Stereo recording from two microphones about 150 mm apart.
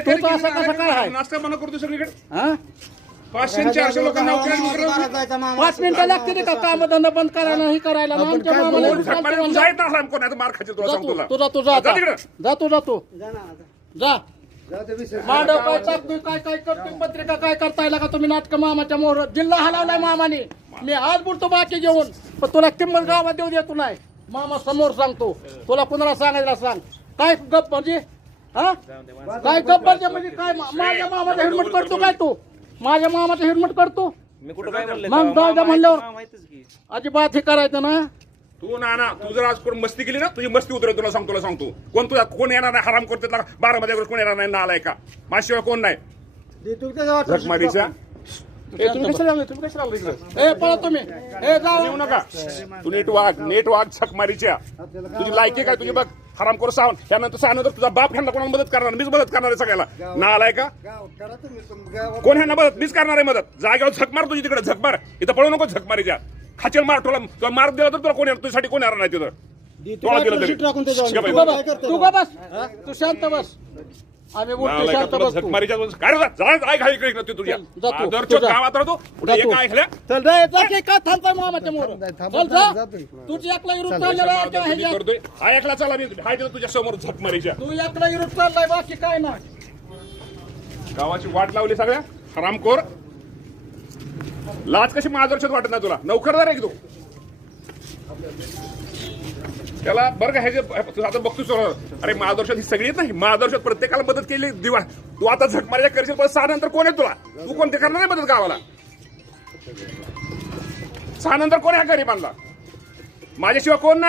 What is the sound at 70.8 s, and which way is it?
A man's voice, 30° left (ahead or behind).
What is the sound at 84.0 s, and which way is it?
A man's voice, 25° left (ahead or behind).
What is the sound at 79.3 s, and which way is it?
A man's voice, 35° left (ahead or behind).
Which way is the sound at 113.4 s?
15° left (ahead or behind).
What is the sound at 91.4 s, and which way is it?
A man's voice, 15° left (ahead or behind).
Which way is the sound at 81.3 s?
30° left (ahead or behind).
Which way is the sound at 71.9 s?
20° left (ahead or behind).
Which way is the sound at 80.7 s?
90° left.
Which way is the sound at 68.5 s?
10° left (ahead or behind).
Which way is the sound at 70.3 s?
45° left (ahead or behind).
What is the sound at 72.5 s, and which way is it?
A man's voice, 30° left (ahead or behind).